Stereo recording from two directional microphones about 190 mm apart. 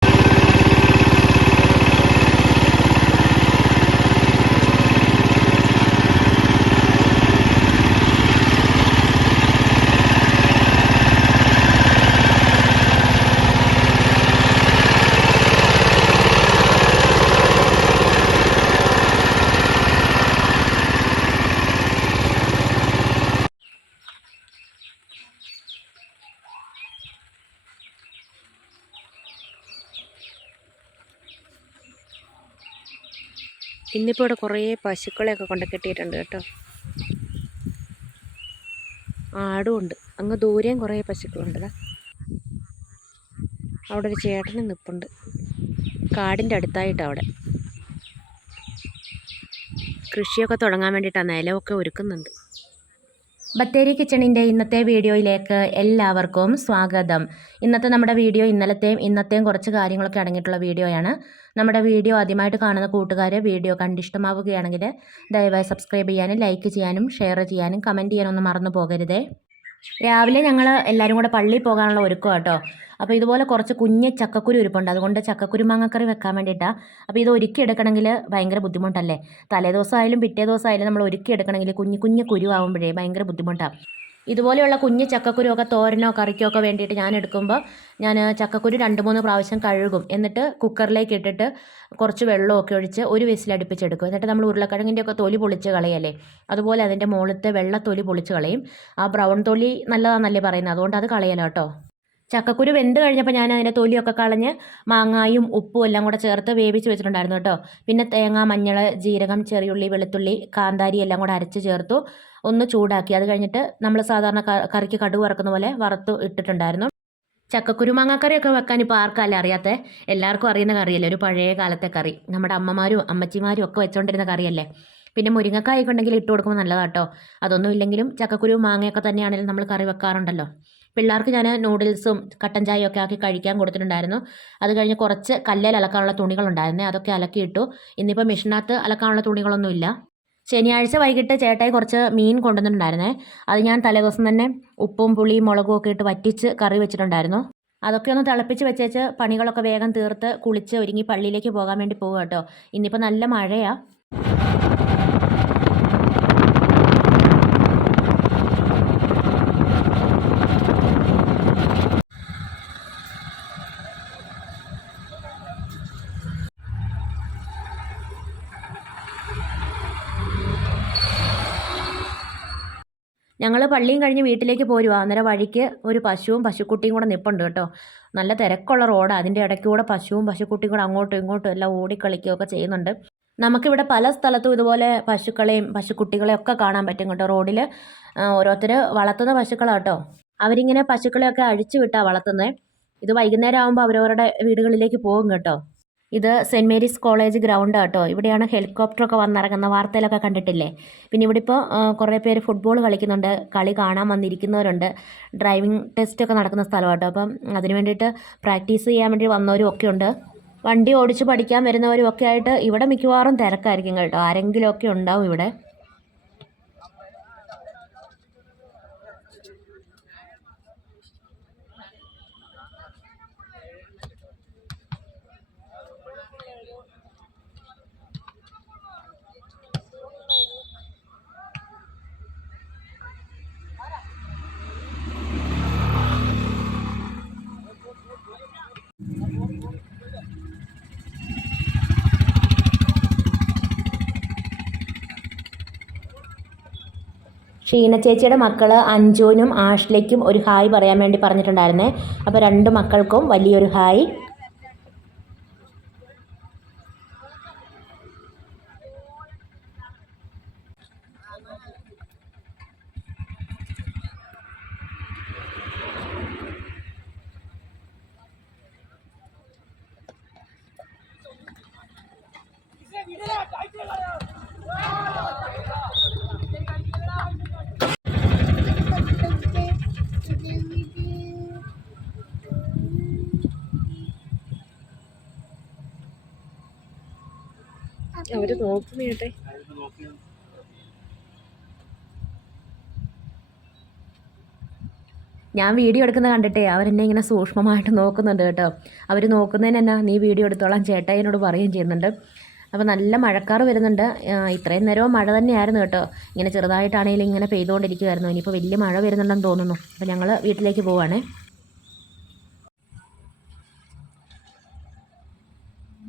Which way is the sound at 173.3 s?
20° right (ahead or behind).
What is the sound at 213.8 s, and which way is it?
A woman's voice, 15° right (ahead or behind).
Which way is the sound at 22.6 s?
Centre (ahead or behind).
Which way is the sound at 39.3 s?
Centre (ahead or behind).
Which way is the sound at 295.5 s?
20° right (ahead or behind).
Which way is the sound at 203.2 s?
20° right (ahead or behind).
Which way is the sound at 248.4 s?
15° right (ahead or behind).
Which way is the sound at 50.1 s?
Centre (ahead or behind).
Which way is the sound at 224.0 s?
5° left (ahead or behind).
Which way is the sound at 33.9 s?
Centre (ahead or behind).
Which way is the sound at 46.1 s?
Centre (ahead or behind).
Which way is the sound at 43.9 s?
Centre (ahead or behind).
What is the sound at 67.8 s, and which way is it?
A woman's voice, 20° right (ahead or behind).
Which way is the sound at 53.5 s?
20° right (ahead or behind).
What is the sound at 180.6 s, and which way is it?
A woman's voice, 15° right (ahead or behind).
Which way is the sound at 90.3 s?
15° right (ahead or behind).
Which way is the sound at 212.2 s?
20° right (ahead or behind).